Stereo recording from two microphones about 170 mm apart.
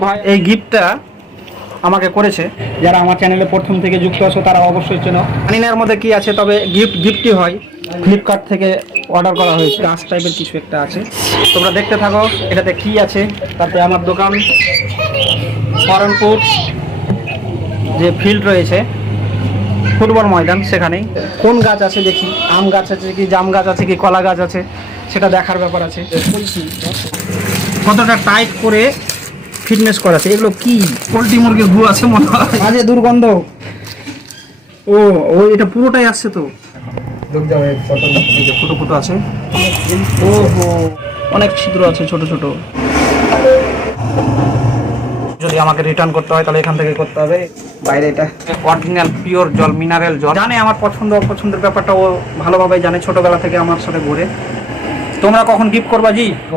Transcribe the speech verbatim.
ভাই এই গিফটটা আমাকে করেছে, যারা আমার চ্যানেলে প্রথম থেকে যুক্ত আছো তারা অবশ্যই চেনো। জানি না এর মধ্যে কি আছে, তবে গিফট গিফটই হয়। ফ্লিপকার্ট থেকে অর্ডার করা হয়েছে, গাছ টাইপের কিছু একটা আছে। তোমরা দেখতে থাকো এটাতে কি আছে। তাতে আমার দোকান ফরেন ফুডস যে ফিল্ড রয়েছে ফুটবল ময়দান, সেখানে কোন গাছ আছে দেখি। আম গাছ আছে কি, জাম গাছ আছে কি, কলা গাছ আছে, সেটা দেখার ব্যাপার আছে। কতটা টাইট করে ফিটনেস করাছে। এগুলো কি পোলট্রি মুরগির গু আছে মনে হয়, মাঝে দুর্গন্ধ। ও ও এটা পুরোটাই আসছে তো, ফুটো ফুটো আছে। ও হো অনেক ছিদ্র আছে ছোট ছোট। যদি আমাকে রিটার্ন করতে হয় তাহলে এখান থেকে করতে হবে। বাইরে এটা অরিজিনাল পিওর জল, মিনারেল জল। জানে আমার পছন্দ অপছন্দের ব্যাপারটা ও ভালোভাবে জানে, ছোটবেলা থেকে আমার সাথে ঘুরে। তোমরা কখন গিফট করবা জি?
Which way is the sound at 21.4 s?
45° right (ahead or behind).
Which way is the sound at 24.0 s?
5° right (ahead or behind).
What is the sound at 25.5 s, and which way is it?
Speech, 40° right (ahead or behind).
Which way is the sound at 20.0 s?
15° right (ahead or behind).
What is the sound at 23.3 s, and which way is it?
A man's voice, 20° right (ahead or behind).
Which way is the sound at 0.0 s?
15° right (ahead or behind).